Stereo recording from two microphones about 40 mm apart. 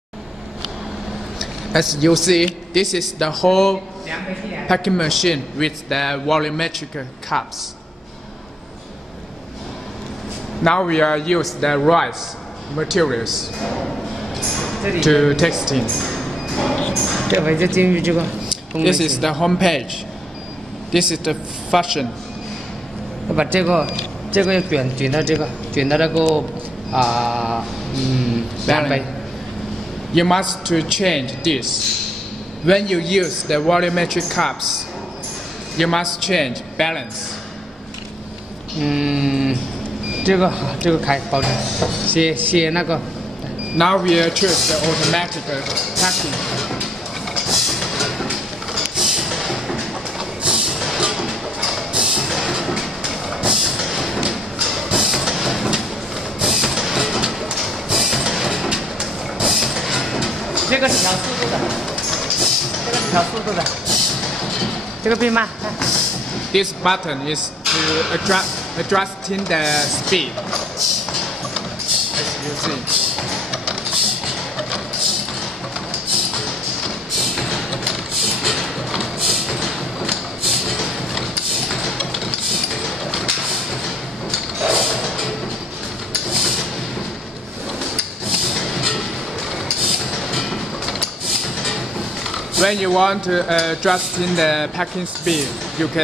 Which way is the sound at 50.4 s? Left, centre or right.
Centre.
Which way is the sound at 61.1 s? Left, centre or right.
Centre.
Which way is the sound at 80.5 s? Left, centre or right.
Centre.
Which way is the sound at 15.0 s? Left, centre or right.
Centre.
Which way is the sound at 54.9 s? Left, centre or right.
Centre.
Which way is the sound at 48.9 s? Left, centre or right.
Centre.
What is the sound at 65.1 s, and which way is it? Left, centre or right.
Speech, right.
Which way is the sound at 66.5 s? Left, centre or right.
Centre.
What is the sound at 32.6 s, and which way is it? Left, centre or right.
A man's voice, centre.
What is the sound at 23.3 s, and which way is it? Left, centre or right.
A man's voice, right.